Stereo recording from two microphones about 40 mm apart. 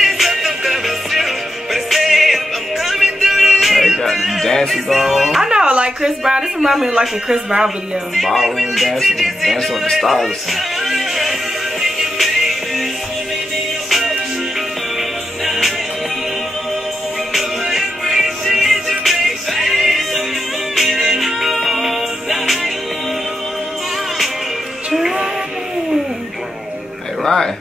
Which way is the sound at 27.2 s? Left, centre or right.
Centre.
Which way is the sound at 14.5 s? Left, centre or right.
Centre.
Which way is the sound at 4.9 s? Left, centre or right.
Centre.